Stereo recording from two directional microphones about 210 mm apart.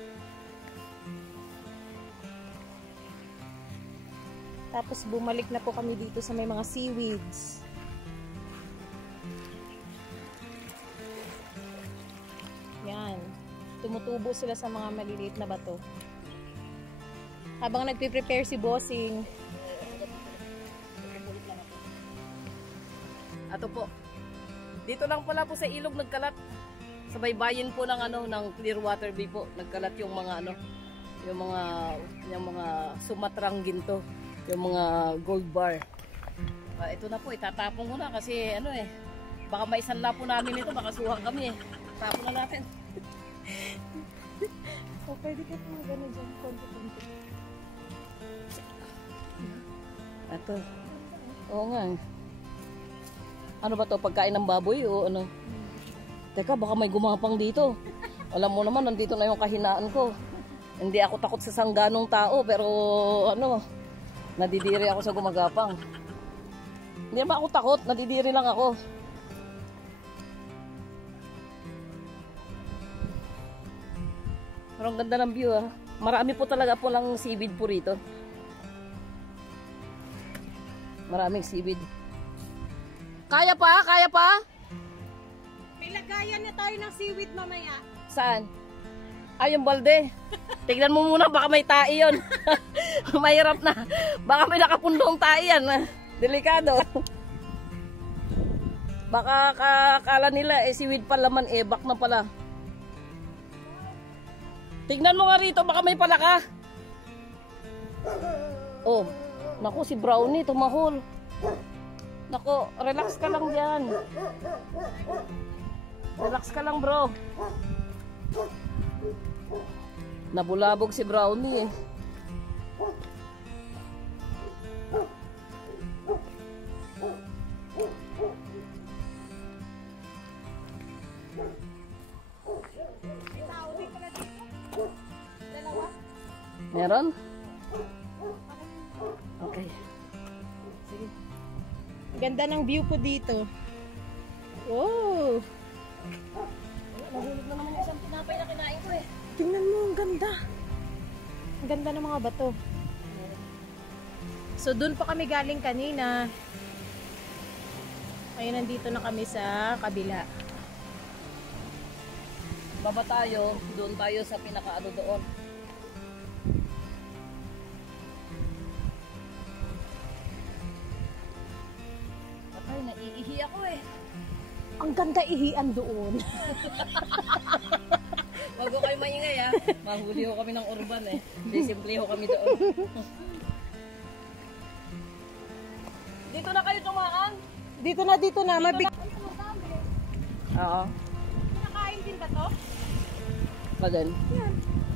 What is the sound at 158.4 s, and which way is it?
Speech, centre (ahead or behind).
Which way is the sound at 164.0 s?
45° left (ahead or behind).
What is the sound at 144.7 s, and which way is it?
Speech, 25° right (ahead or behind).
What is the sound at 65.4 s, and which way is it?
A woman's voice, 15° right (ahead or behind).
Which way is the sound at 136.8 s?
15° right (ahead or behind).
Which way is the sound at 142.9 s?
50° right (ahead or behind).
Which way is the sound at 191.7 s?
5° right (ahead or behind).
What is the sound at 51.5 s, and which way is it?
Speech, 15° right (ahead or behind).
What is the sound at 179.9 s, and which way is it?
A man's voice, 45° right (ahead or behind).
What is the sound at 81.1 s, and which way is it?
A woman's voice, 15° right (ahead or behind).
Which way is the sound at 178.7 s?
35° right (ahead or behind).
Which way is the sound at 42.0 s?
15° right (ahead or behind).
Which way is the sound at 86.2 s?
50° left (ahead or behind).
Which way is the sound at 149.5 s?
20° right (ahead or behind).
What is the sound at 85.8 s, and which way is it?
Music, 35° left (ahead or behind).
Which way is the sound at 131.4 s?
55° left (ahead or behind).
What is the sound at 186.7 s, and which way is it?
Speech, 20° left (ahead or behind).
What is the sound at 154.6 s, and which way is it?
Speech, centre (ahead or behind).